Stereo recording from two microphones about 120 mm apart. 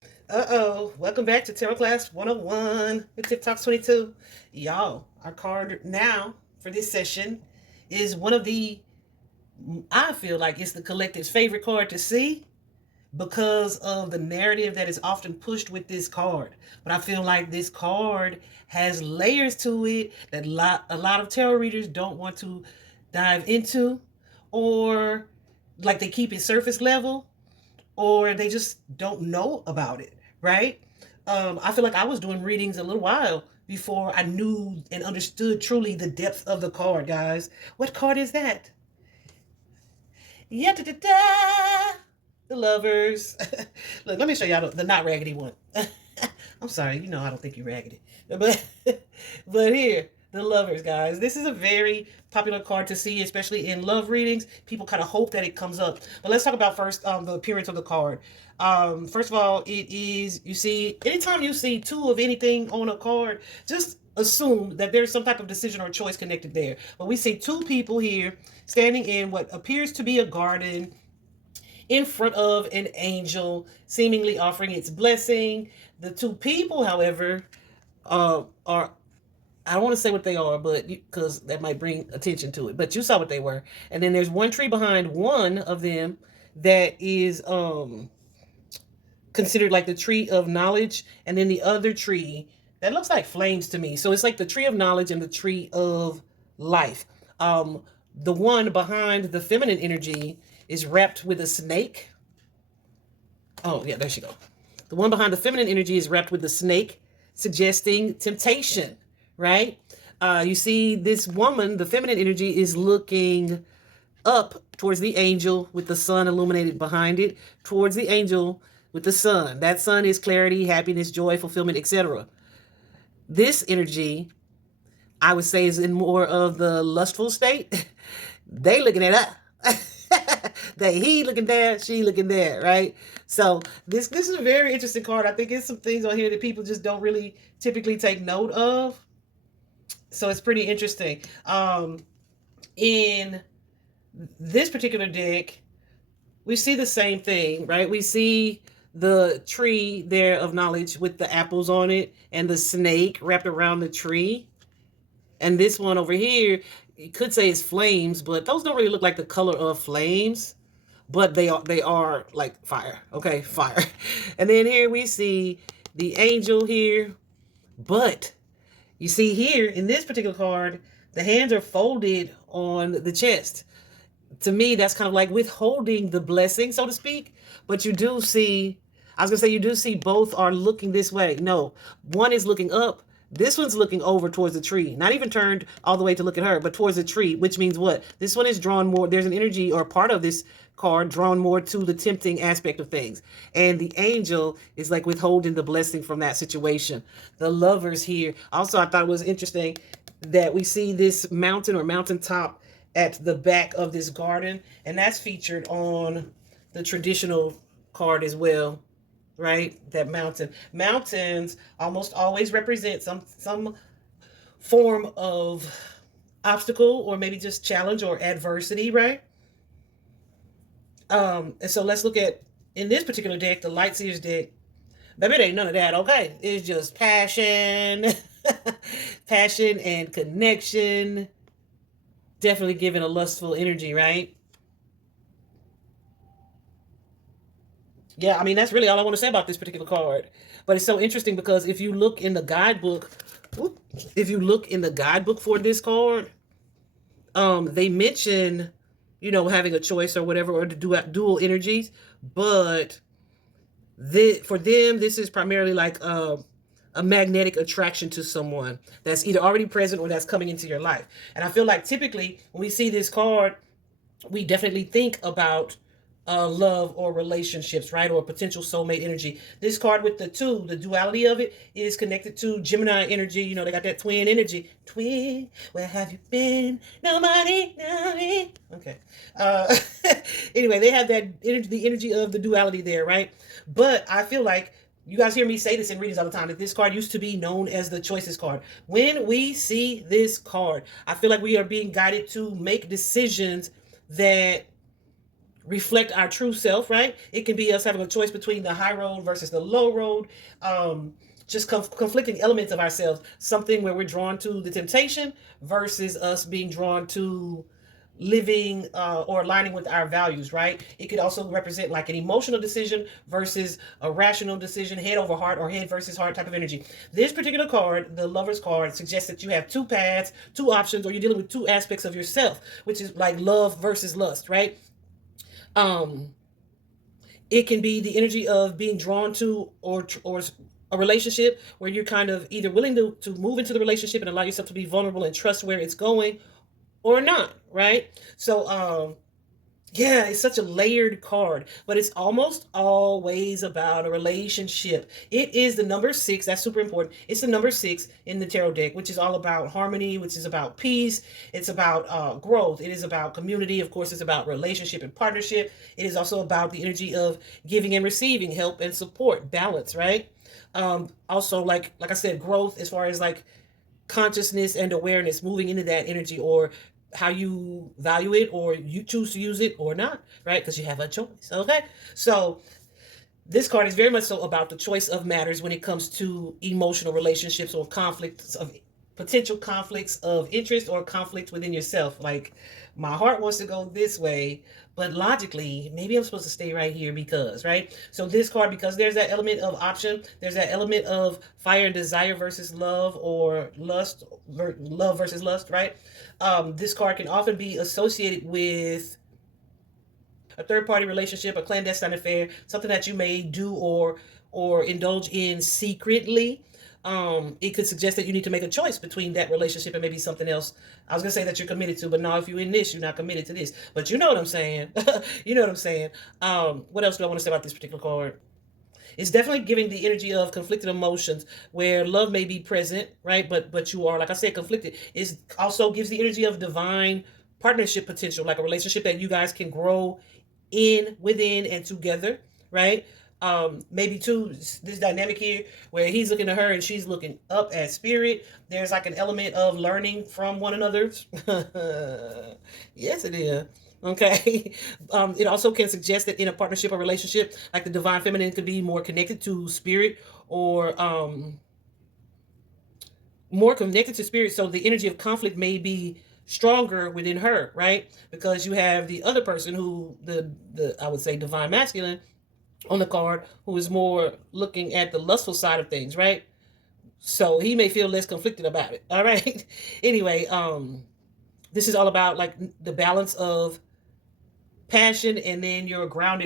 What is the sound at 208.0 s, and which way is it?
Speech, 65° right (ahead or behind).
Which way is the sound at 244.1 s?
40° right (ahead or behind).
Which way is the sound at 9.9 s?
45° right (ahead or behind).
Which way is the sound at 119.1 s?
35° right (ahead or behind).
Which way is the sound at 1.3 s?
40° right (ahead or behind).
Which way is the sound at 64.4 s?
50° right (ahead or behind).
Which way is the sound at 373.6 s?
45° right (ahead or behind).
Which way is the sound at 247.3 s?
45° right (ahead or behind).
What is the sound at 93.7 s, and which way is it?
Speech, 40° right (ahead or behind).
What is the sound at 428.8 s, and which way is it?
Speech, 45° right (ahead or behind).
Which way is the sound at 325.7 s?
45° right (ahead or behind).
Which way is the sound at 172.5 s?
55° right (ahead or behind).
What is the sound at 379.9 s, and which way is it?
Speech, 50° right (ahead or behind).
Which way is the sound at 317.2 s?
50° right (ahead or behind).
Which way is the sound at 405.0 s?
45° right (ahead or behind).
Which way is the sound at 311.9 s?
50° right (ahead or behind).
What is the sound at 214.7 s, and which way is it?
Speech, 60° right (ahead or behind).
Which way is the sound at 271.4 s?
45° right (ahead or behind).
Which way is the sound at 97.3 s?
45° right (ahead or behind).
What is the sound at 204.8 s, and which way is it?
Speech, 45° right (ahead or behind).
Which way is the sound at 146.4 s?
45° right (ahead or behind).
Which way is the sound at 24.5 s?
45° right (ahead or behind).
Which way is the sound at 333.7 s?
45° right (ahead or behind).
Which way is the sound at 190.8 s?
35° right (ahead or behind).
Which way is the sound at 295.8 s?
50° right (ahead or behind).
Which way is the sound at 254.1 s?
40° right (ahead or behind).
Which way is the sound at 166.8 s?
45° right (ahead or behind).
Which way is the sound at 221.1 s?
45° right (ahead or behind).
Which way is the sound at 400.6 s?
40° right (ahead or behind).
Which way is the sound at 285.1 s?
55° right (ahead or behind).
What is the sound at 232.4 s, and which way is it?
Speech, 50° right (ahead or behind).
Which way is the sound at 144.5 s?
45° right (ahead or behind).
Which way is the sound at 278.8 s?
45° right (ahead or behind).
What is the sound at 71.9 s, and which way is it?
Speech, 60° right (ahead or behind).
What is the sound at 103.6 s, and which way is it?
Speech, 55° right (ahead or behind).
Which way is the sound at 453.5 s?
45° right (ahead or behind).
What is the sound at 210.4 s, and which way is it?
Speech, 45° right (ahead or behind).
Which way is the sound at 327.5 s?
45° right (ahead or behind).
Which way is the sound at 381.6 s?
45° right (ahead or behind).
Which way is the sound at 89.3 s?
30° right (ahead or behind).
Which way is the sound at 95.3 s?
45° right (ahead or behind).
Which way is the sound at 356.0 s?
45° right (ahead or behind).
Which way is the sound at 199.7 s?
20° right (ahead or behind).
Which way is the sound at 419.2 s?
45° right (ahead or behind).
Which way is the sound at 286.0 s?
50° right (ahead or behind).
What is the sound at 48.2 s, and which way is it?
Speech, 55° right (ahead or behind).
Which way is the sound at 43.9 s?
40° right (ahead or behind).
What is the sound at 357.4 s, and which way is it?
Speech, 45° right (ahead or behind).